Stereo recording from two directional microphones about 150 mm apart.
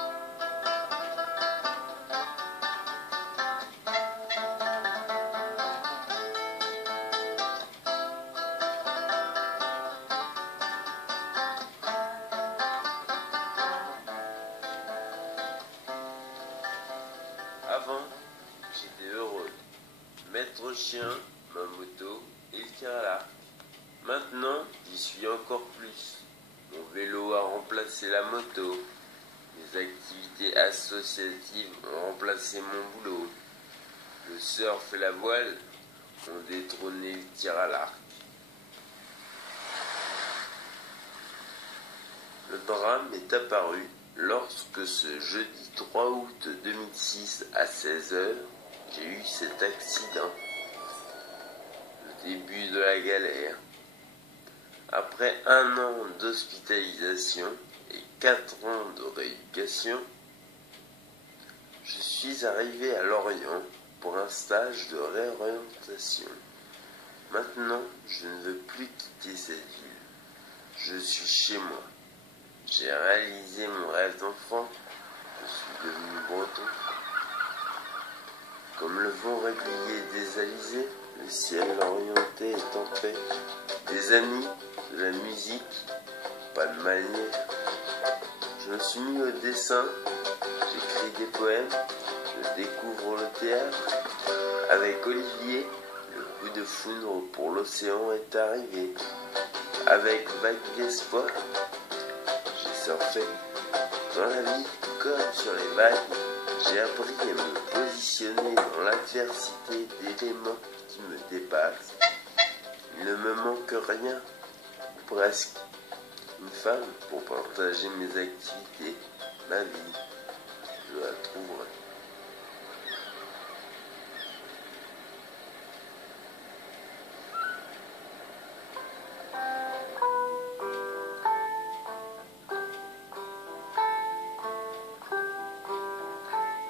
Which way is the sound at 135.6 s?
20° right (ahead or behind).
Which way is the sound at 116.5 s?
25° right (ahead or behind).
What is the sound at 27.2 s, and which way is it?
A man's voice, 20° right (ahead or behind).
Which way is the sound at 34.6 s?
25° right (ahead or behind).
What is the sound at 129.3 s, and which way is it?
Music, 20° right (ahead or behind).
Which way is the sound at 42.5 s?
25° right (ahead or behind).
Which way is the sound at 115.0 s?
20° right (ahead or behind).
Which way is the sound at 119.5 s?
20° right (ahead or behind).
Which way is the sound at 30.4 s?
25° right (ahead or behind).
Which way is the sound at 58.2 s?
25° right (ahead or behind).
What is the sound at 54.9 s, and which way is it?
Speech, 25° right (ahead or behind).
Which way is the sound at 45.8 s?
25° right (ahead or behind).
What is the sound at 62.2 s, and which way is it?
Speech, 25° right (ahead or behind).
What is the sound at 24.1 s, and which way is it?
A man's voice, 20° right (ahead or behind).